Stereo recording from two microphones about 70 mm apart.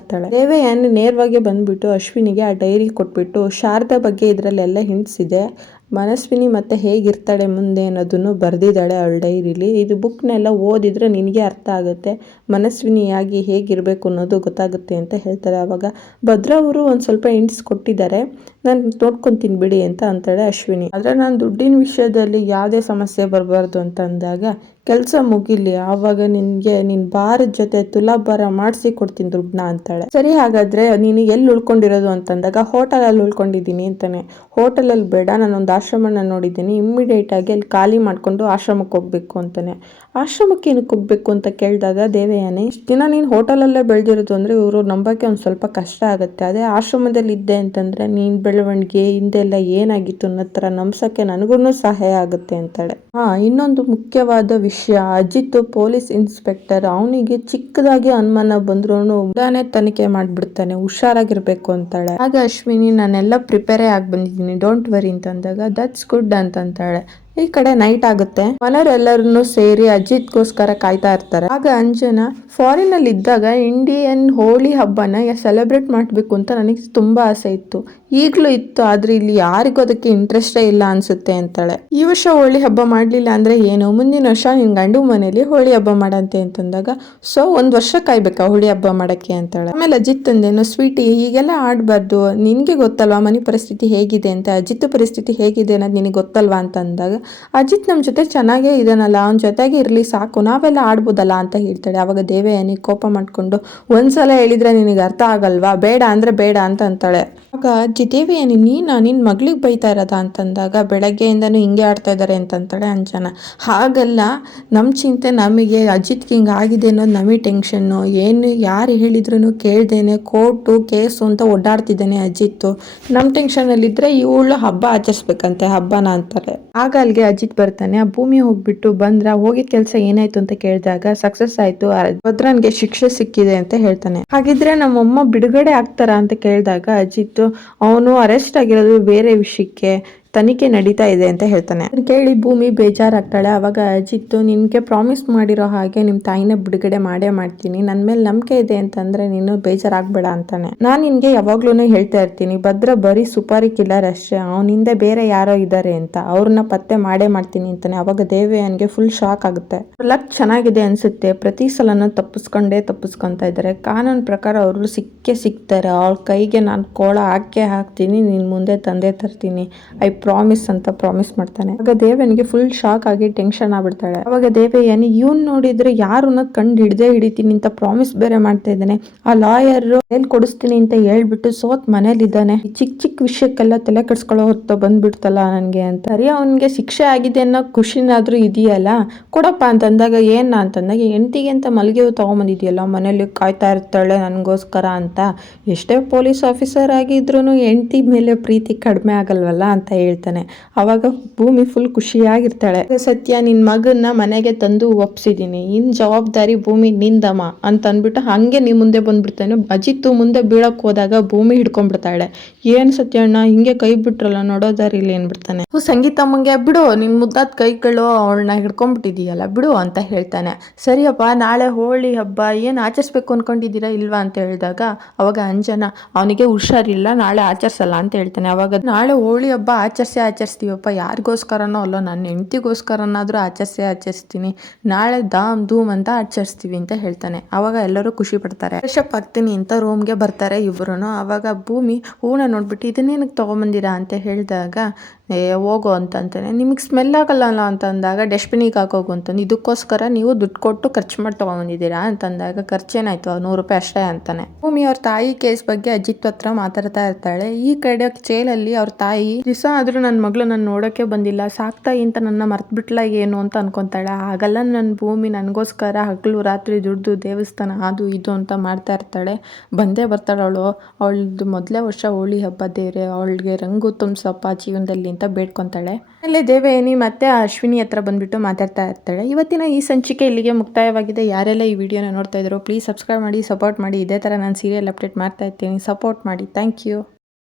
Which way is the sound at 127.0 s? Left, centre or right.
Left.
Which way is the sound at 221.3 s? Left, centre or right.
Left.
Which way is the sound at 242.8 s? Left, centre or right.
Left.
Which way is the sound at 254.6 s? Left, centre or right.
Left.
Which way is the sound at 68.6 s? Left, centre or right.
Left.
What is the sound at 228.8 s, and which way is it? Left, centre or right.
A woman's voice, left.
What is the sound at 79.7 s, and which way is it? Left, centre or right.
A woman's voice, left.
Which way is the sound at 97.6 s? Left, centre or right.
Left.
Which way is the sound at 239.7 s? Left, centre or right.
Left.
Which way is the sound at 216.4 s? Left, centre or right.
Left.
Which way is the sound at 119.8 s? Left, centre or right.
Left.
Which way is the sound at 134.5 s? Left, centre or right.
Left.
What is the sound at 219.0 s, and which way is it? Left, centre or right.
A woman's voice, left.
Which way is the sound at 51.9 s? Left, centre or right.
Left.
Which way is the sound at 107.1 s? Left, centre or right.
Left.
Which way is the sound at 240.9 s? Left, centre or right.
Left.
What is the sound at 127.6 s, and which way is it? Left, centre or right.
Speech, left.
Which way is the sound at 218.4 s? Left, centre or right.
Left.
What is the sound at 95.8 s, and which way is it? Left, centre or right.
A woman's voice, left.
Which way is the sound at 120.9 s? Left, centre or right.
Left.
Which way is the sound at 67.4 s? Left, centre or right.
Left.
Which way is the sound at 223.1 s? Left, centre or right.
Left.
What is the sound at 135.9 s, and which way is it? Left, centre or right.
Speech, centre.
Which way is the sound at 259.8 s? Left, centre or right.
Left.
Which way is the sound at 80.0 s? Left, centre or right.
Left.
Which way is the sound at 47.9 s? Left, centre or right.
Left.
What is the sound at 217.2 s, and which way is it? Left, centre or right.
Speech, left.